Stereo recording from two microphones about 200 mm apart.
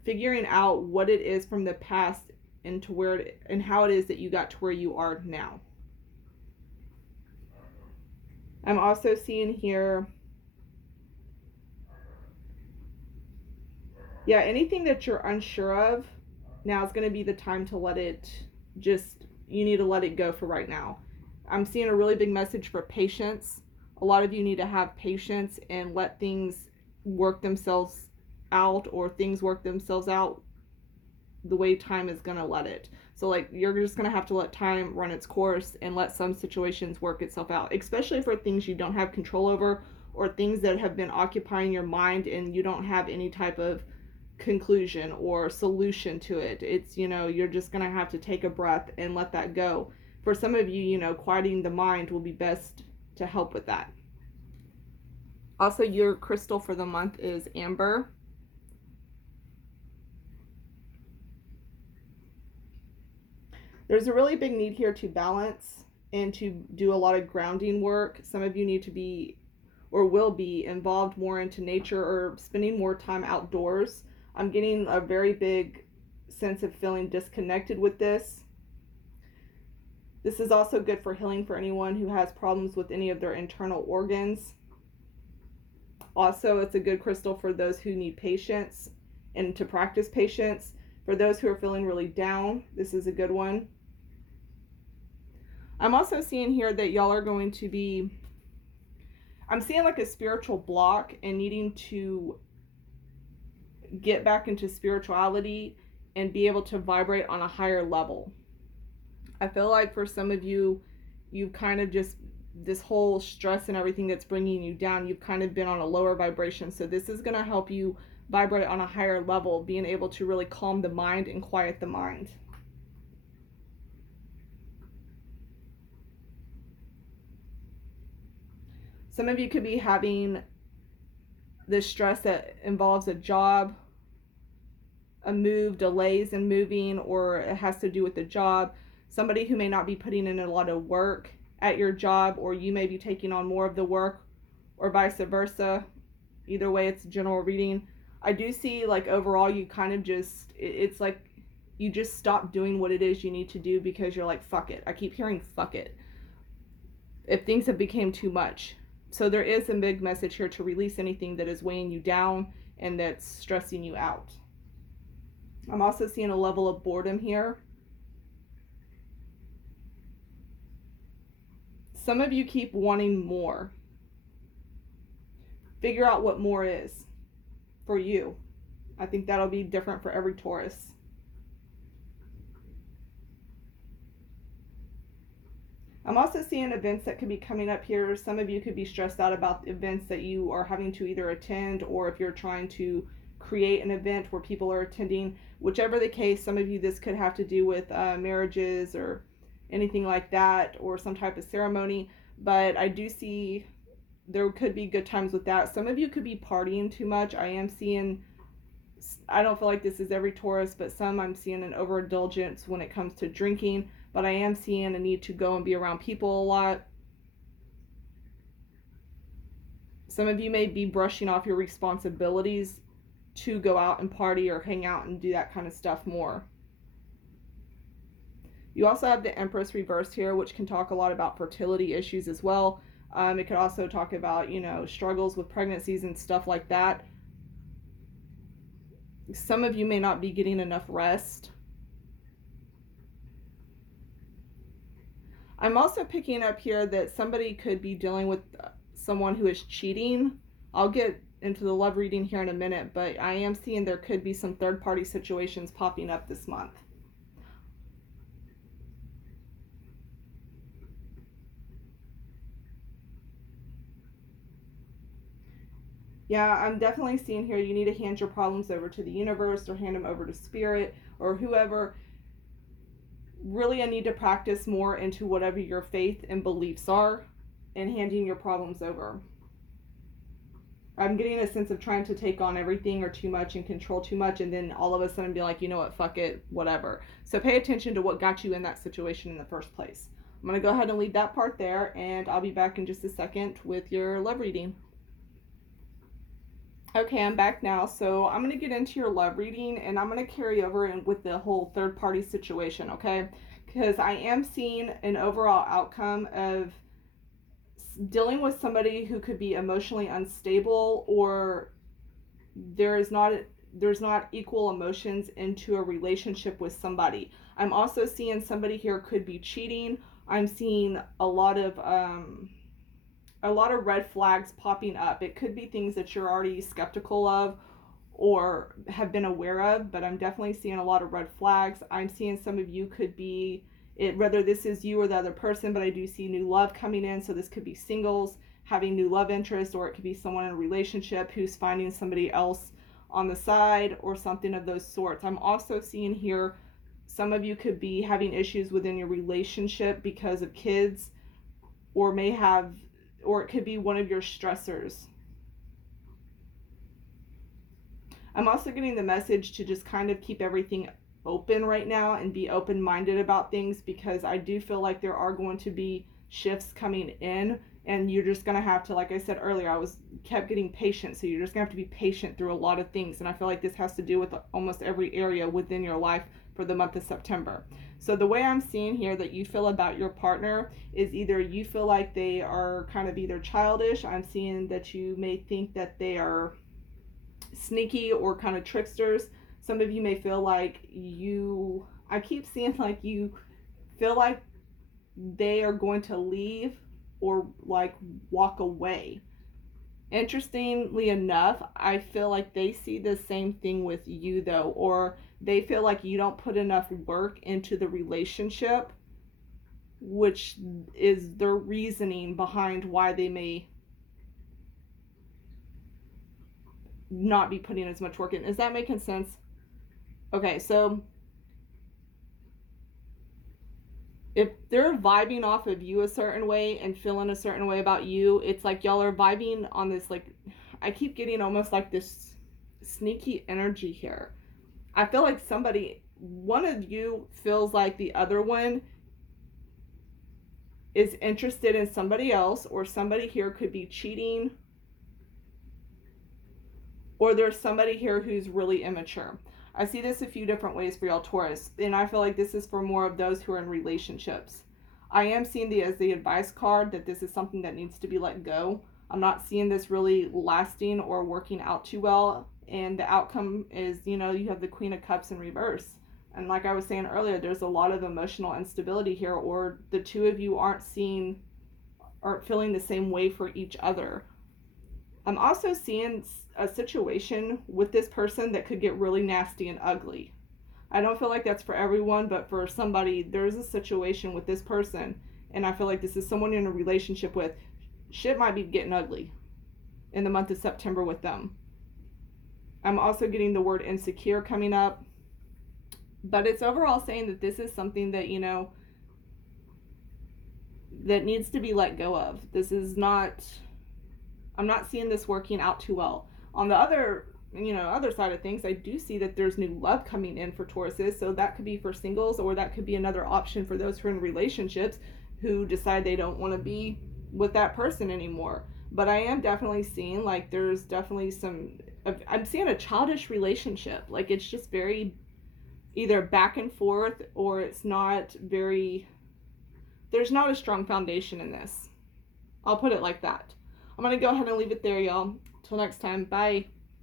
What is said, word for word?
figuring out what it is from the past and to where it, and how it is that you got to where you are now. I'm also seeing here, yeah, anything that you're unsure of, now is going to be the time to let it just, you need to let it go for right now. I'm seeing a really big message for patience. A lot of you need to have patience and let things work themselves out, or things work themselves out the way time is going to let it. So like, you're just going to have to let time run its course and let some situations work itself out, especially for things you don't have control over, or things that have been occupying your mind and you don't have any type of conclusion or solution to it. It's, you know, you're just going to have to take a breath and let that go. For some of you, you know, quieting the mind will be best to help with that. Also, your crystal for the month is amber. There's a really big need here to balance and to do a lot of grounding work. Some of you need to be, or will be, involved more into nature or spending more time outdoors. I'm getting a very big sense of feeling disconnected with this. This is also good for healing for anyone who has problems with any of their internal organs. Also, it's a good crystal for those who need patience and to practice patience. For those who are feeling really down, this is a good one. I'm also seeing here that y'all are going to be, I'm seeing like a spiritual block and needing to get back into spirituality and be able to vibrate on a higher level. I feel like for some of you, you've kind of just, this whole stress and everything that's bringing you down, you've kind of been on a lower vibration. So this is going to help you vibrate on a higher level, being able to really calm the mind and quiet the mind. Some of you could be having this stress that involves a job, a move, delays in moving, or it has to do with the job. Somebody who may not be putting in a lot of work at your job, or you may be taking on more of the work, or vice versa. Either way, it's a general reading. I do see like overall you kind of just, it's like you just stop doing what it is you need to do because you're like, fuck it. I keep hearing fuck it. If things have become too much. So there is a big message here to release anything that is weighing you down and that's stressing you out. I'm also seeing a level of boredom here. Some of you keep wanting more. Figure out what more is for you. I think that'll be different for every Taurus. I'm also seeing events that could be coming up here. Some of you could be stressed out about events that you are having to either attend, or if you're trying to create an event where people are attending. Whichever the case, some of you, this could have to do with uh, marriages or anything like that, or some type of ceremony. But I do see there could be good times with that. Some of you could be partying too much. I am seeing, I don't feel like this is every Taurus, but some I'm seeing an overindulgence when it comes to drinking. But I am seeing a need to go and be around people a lot. Some of you may be brushing off your responsibilities to go out and party or hang out and do that kind of stuff more. You also have the Empress reversed here, which can talk a lot about fertility issues as well. Um, it could also talk about, you know, struggles with pregnancies and stuff like that. Some of you may not be getting enough rest. I'm also picking up here that somebody could be dealing with someone who is cheating. I'll get into the love reading here in a minute, but I am seeing there could be some third-party situations popping up this month. Yeah, I'm definitely seeing here you need to hand your problems over to the universe or hand them over to spirit or whoever. really a need to practice more into whatever your faith and beliefs are and handing your problems over. I'm getting a sense of trying to take on everything or too much and control too much, and then all of a sudden be like, you know what, fuck it, whatever. So pay attention to what got you in that situation in the first place. I'm going to go ahead and leave that part there, and I'll be back in just a second with your love reading. Okay, I'm back now. So I'm going to get into your love reading, and I'm going to carry over in with the whole third party situation, okay? Because I am seeing an overall outcome of dealing with somebody who could be emotionally unstable, or there is not there's not equal emotions into a relationship with somebody. I'm also seeing somebody here could be cheating. I'm seeing a lot of um a lot of red flags popping up. It could be things that you're already skeptical of or have been aware of, but I'm definitely seeing a lot of red flags. I'm seeing some of you could be It, whether this is you or the other person, but I do see new love coming in. So this could be singles having new love interest, or it could be someone in a relationship who's finding somebody else on the side or something of those sorts. I'm also seeing here some of you could be having issues within your relationship because of kids, or may have, or it could be one of your stressors. I'm also getting the message to just kind of keep everything open right now and be open-minded about things, because I do feel like there are going to be shifts coming in, and you're just going to have to, like I said earlier, I was kept getting patient, so you're just going to have to be patient through a lot of things, and I feel like this has to do with almost every area within your life for the month of September. So the way I'm seeing here that you feel about your partner is either you feel like they are kind of either childish. I'm seeing that you may think that they are sneaky or kind of tricksters. Some of you may feel like you, I keep seeing like you feel like they are going to leave or like walk away. Interestingly enough, I feel like they see the same thing with you though, or they feel like you don't put enough work into the relationship, which is their reasoning behind why they may not be putting as much work in. Is that making sense? Okay, so if they're vibing off of you a certain way and feeling a certain way about you, it's like y'all are vibing on this, like, I keep getting almost like this sneaky energy here. I feel like somebody, one of you feels like the other one is interested in somebody else, or somebody here could be cheating, or there's somebody here who's really immature. I see this a few different ways for y'all Taurus, and I feel like this is for more of those who are in relationships. I am seeing the as the advice card that this is something that needs to be let go. I'm not seeing this really lasting or working out too well, and the outcome is, you know, you have the Queen of Cups in reverse. And like I was saying earlier, there's a lot of emotional instability here, or the two of you aren't seeing, aren't feeling the same way for each other. I'm also seeing a situation with this person that could get really nasty and ugly. I don't feel like that's for everyone, but for somebody, there's a situation with this person, and I feel like this is someone you're in a relationship with. Shit might be getting ugly in the month of September with them. I'm also getting the word insecure coming up, but it's overall saying that this is something that, you know, that needs to be let go of. This is not, I'm not seeing this working out too well. On the other, you know, other side of things, I do see that there's new love coming in for Tauruses. So that could be for singles, or that could be another option for those who are in relationships who decide they don't want to be with that person anymore. But I am definitely seeing like there's definitely some, I'm seeing a childish relationship. Like it's just very either back and forth, or it's not very, there's not a strong foundation in this. I'll put it like that. I'm going to go ahead and leave it there, y'all. Till next time. Bye.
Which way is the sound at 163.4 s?
30° left (ahead or behind).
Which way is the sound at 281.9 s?
35° left (ahead or behind).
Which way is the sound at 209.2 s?
30° left (ahead or behind).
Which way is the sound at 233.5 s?
30° left (ahead or behind).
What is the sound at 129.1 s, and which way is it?
Speech, 30° left (ahead or behind).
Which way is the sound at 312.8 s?
35° left (ahead or behind).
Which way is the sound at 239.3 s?
30° left (ahead or behind).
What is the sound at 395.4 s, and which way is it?
Speech, 35° left (ahead or behind).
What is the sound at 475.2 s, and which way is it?
Speech, 35° left (ahead or behind).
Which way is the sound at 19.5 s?
35° left (ahead or behind).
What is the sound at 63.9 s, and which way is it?
Speech, 35° left (ahead or behind).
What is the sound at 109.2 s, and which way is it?
Speech, 25° left (ahead or behind).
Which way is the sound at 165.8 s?
35° left (ahead or behind).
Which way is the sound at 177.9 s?
30° left (ahead or behind).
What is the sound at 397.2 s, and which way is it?
Speech, 35° left (ahead or behind).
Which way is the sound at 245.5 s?
30° left (ahead or behind).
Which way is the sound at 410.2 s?
35° left (ahead or behind).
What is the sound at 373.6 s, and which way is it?
Speech, 35° left (ahead or behind).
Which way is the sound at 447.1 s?
35° left (ahead or behind).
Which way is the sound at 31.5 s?
30° left (ahead or behind).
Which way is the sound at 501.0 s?
35° left (ahead or behind).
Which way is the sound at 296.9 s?
30° left (ahead or behind).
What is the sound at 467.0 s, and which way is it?
Speech, 35° left (ahead or behind).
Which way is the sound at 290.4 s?
30° left (ahead or behind).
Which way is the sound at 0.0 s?
35° left (ahead or behind).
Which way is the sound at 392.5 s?
35° left (ahead or behind).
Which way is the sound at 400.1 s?
35° left (ahead or behind).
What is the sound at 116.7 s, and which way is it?
Speech, 30° left (ahead or behind).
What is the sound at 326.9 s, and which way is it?
Speech, 35° left (ahead or behind).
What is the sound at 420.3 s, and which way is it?
Speech, 30° left (ahead or behind).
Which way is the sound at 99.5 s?
35° left (ahead or behind).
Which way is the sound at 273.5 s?
30° left (ahead or behind).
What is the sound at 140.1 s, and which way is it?
Speech, 30° left (ahead or behind).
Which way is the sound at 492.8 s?
35° left (ahead or behind).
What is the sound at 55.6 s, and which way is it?
Speech, 10° left (ahead or behind).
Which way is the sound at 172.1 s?
30° left (ahead or behind).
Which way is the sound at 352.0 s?
35° left (ahead or behind).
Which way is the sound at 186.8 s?
30° left (ahead or behind).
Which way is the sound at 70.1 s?
30° left (ahead or behind).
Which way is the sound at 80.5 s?
35° left (ahead or behind).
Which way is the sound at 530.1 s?
30° left (ahead or behind).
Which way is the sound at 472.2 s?
30° left (ahead or behind).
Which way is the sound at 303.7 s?
35° left (ahead or behind).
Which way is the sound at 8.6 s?
35° left (ahead or behind).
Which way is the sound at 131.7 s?
25° left (ahead or behind).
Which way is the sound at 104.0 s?
35° left (ahead or behind).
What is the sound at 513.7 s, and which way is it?
Speech, 25° left (ahead or behind).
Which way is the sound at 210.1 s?
30° left (ahead or behind).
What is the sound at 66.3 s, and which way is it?
Speech, 35° left (ahead or behind).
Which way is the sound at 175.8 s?
30° left (ahead or behind).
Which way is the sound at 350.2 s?
35° left (ahead or behind).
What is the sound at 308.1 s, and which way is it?
Speech, 35° left (ahead or behind).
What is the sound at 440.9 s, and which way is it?
Speech, 35° left (ahead or behind).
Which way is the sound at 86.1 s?
35° left (ahead or behind).